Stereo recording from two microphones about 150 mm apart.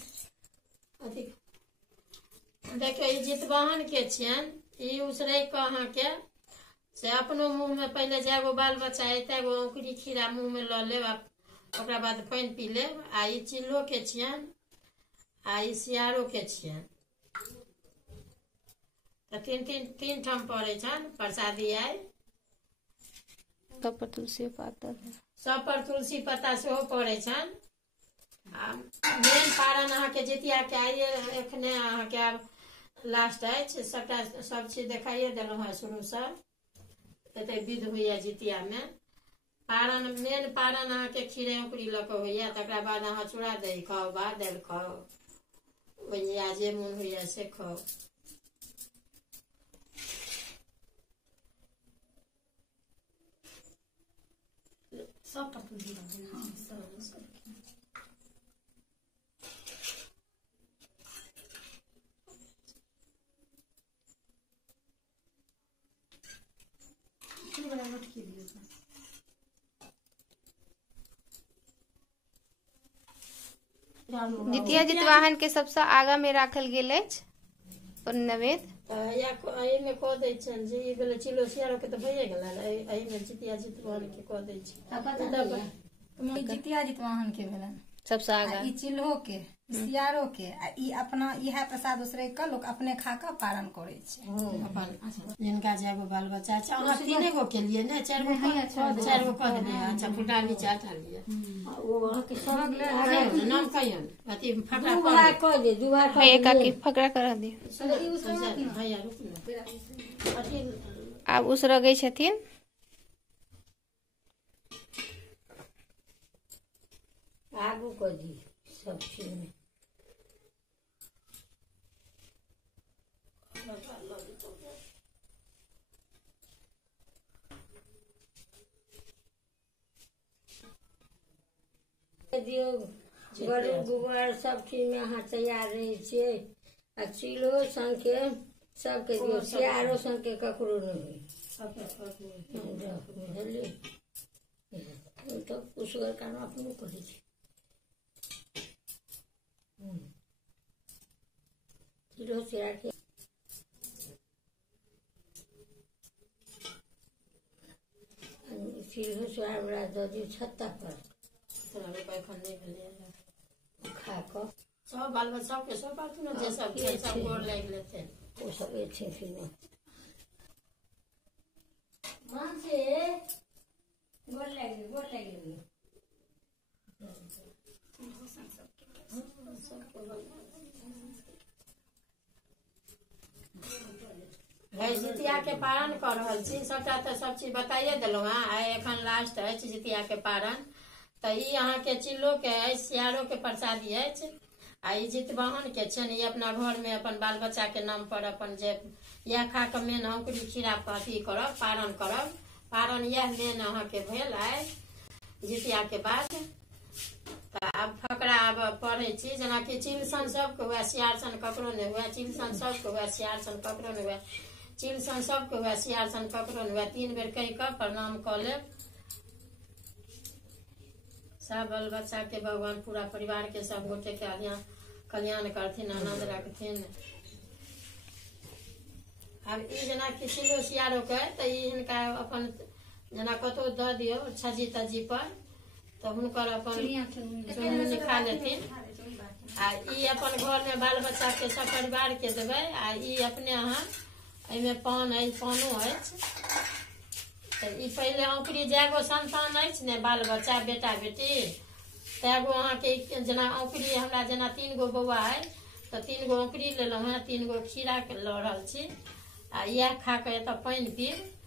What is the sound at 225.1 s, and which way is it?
A woman's voice, 10° right (ahead or behind).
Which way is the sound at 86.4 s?
10° right (ahead or behind).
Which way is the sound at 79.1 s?
30° right (ahead or behind).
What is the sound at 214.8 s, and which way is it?
A woman's voice, 15° right (ahead or behind).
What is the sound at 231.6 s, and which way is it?
A woman's voice, 15° right (ahead or behind).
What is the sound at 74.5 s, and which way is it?
A woman's voice, 10° right (ahead or behind).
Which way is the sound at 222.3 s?
15° right (ahead or behind).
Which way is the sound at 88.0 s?
35° right (ahead or behind).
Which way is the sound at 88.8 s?
10° right (ahead or behind).